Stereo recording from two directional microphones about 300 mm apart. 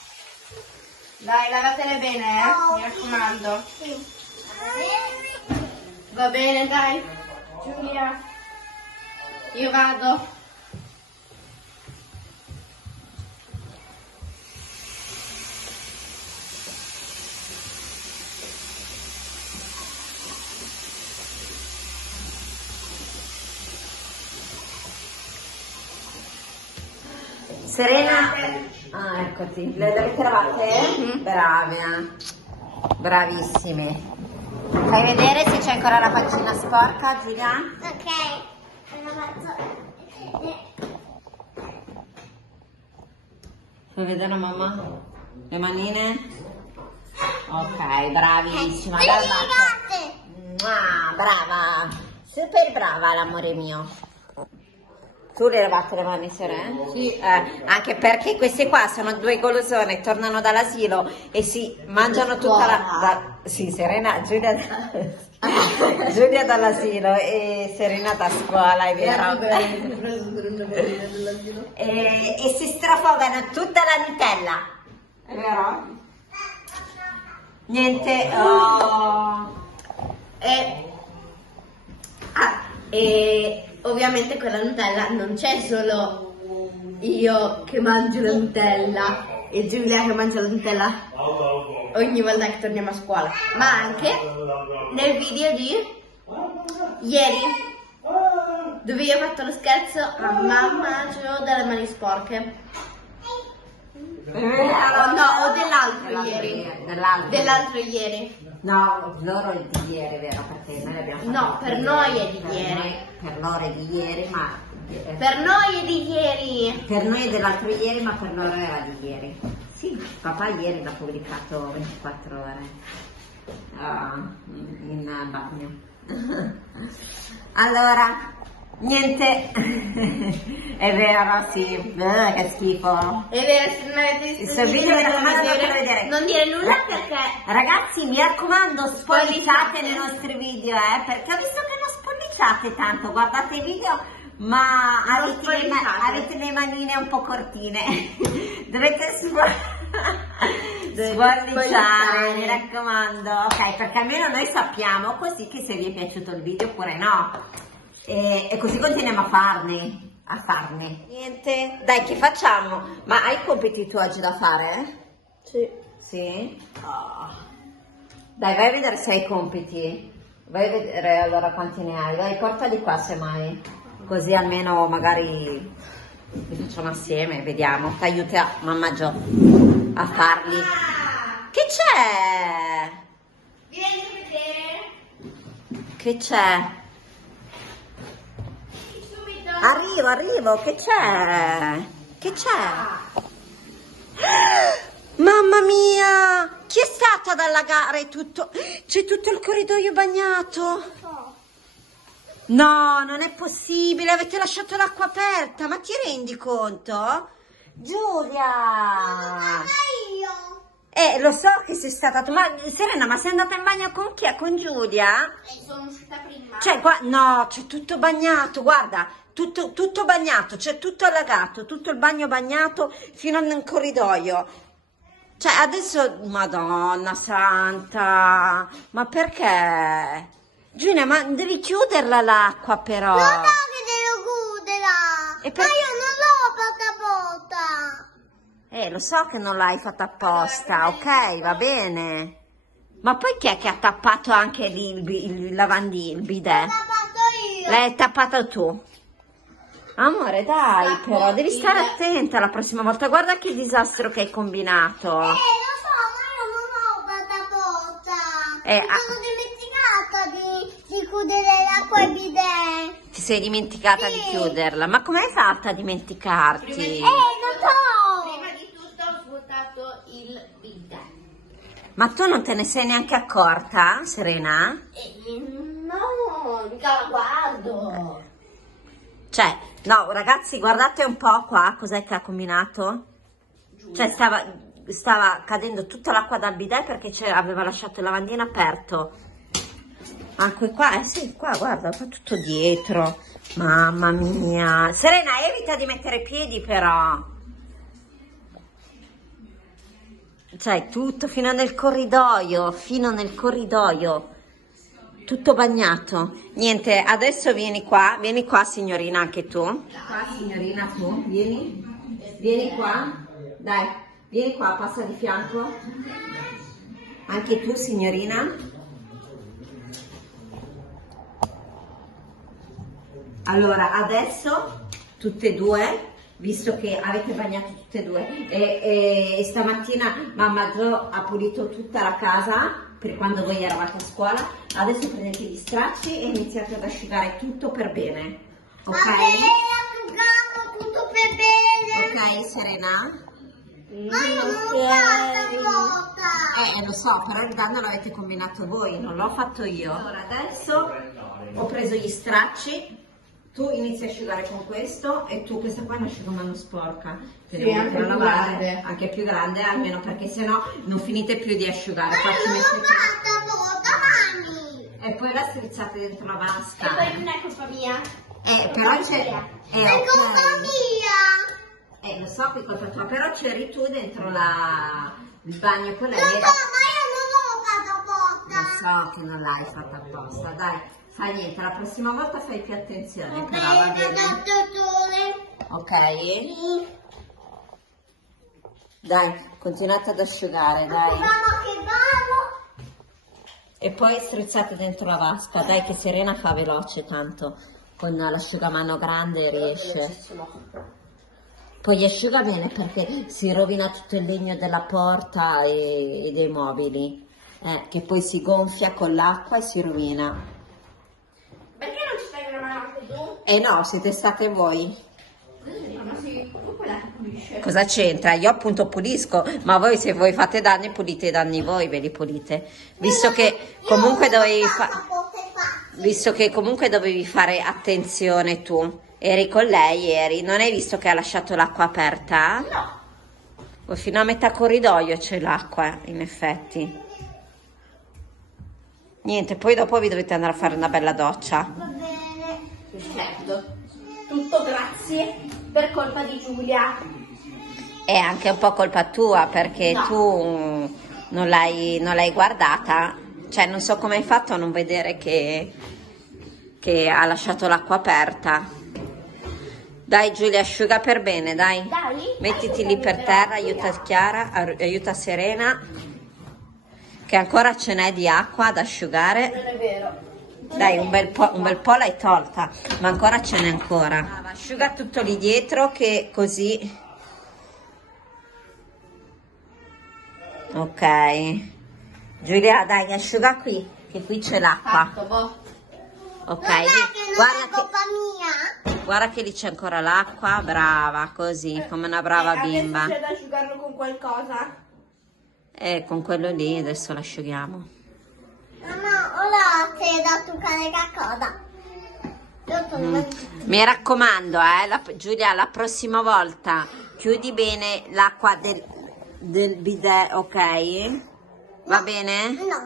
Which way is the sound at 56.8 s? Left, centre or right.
Centre.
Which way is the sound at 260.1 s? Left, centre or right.
Centre.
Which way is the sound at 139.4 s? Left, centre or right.
Centre.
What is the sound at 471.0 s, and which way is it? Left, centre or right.
A woman's voice, centre.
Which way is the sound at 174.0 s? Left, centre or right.
Centre.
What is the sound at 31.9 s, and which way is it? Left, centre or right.
A child's voice, centre.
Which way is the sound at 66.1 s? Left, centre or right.
Centre.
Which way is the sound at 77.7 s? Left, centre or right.
Centre.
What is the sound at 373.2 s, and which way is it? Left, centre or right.
A woman's voice, centre.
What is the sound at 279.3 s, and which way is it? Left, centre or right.
A woman's voice, centre.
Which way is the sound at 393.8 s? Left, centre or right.
Centre.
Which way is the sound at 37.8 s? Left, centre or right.
Centre.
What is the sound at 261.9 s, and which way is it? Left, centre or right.
A child's voice, centre.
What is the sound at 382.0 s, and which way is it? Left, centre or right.
A woman's voice, centre.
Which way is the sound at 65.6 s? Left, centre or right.
Centre.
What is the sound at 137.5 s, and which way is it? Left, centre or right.
A woman's voice, centre.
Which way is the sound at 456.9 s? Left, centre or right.
Centre.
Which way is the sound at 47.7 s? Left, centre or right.
Centre.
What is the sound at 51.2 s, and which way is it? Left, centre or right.
A woman's voice, centre.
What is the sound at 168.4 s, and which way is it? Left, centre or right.
A child's voice, centre.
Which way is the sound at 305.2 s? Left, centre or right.
Centre.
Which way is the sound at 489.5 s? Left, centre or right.
Centre.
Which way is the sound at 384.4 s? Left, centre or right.
Centre.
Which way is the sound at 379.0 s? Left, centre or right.
Centre.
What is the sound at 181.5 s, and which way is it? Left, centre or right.
A child's voice, centre.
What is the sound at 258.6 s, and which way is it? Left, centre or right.
Speech, centre.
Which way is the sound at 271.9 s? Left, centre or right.
Centre.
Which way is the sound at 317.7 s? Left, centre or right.
Centre.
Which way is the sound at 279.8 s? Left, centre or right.
Centre.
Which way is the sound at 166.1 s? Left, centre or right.
Centre.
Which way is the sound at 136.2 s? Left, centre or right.
Centre.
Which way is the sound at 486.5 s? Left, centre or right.
Centre.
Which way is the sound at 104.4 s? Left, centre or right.
Centre.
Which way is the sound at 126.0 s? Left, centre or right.
Centre.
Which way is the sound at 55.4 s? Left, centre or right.
Centre.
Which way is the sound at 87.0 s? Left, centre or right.
Centre.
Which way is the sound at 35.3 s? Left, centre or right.
Centre.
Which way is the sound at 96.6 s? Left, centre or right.
Centre.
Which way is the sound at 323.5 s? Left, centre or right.
Right.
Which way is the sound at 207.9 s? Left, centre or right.
Centre.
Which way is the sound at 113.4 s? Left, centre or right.
Centre.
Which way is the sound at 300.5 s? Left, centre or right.
Centre.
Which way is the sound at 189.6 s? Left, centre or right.
Centre.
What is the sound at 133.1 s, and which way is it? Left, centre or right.
A woman's voice, centre.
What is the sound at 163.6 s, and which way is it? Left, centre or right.
A woman's voice, centre.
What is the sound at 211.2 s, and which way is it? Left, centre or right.
A woman's voice, centre.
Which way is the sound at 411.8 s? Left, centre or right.
Centre.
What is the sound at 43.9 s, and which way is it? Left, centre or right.
A man's voice, right.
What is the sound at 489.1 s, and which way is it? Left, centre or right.
A woman's voice, centre.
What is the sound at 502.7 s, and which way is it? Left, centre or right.
A woman's voice, centre.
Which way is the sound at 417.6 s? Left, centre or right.
Centre.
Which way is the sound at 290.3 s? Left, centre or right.
Centre.